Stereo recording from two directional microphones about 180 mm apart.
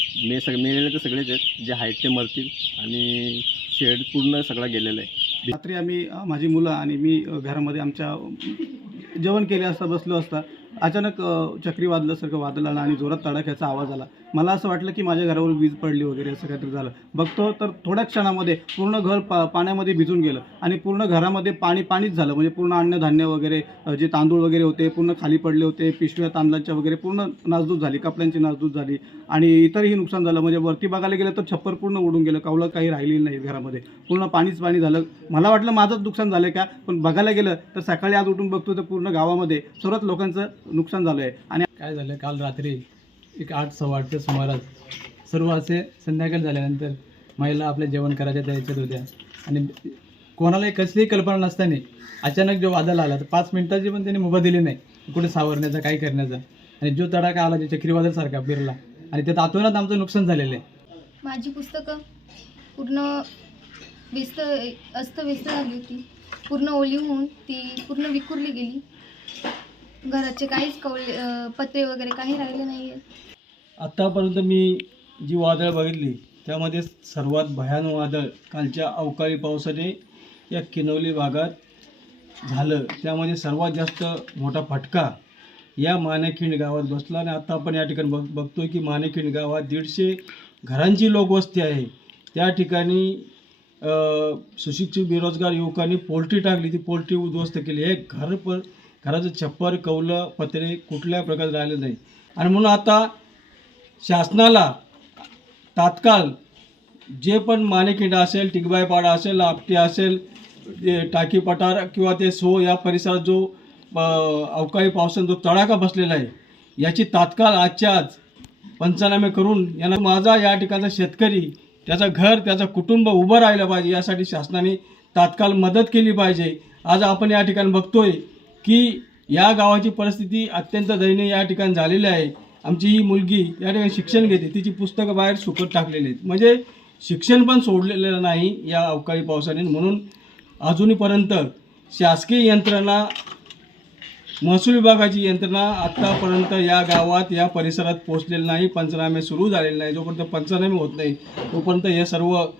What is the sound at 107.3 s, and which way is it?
Speech, 10° right (ahead or behind).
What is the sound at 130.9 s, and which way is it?
A man's voice, 10° right (ahead or behind).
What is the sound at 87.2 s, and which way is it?
Speech, 10° right (ahead or behind).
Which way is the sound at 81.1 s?
10° right (ahead or behind).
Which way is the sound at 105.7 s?
10° right (ahead or behind).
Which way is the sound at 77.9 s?
10° right (ahead or behind).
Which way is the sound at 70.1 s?
15° right (ahead or behind).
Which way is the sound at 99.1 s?
15° right (ahead or behind).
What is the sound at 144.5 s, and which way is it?
A man's voice, 10° right (ahead or behind).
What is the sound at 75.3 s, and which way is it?
A man's voice, 20° right (ahead or behind).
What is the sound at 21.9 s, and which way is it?
A man's voice, 25° right (ahead or behind).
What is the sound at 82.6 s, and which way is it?
Speech, 15° right (ahead or behind).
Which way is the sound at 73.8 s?
25° right (ahead or behind).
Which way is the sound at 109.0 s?
10° right (ahead or behind).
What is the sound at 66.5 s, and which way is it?
Speech, 15° right (ahead or behind).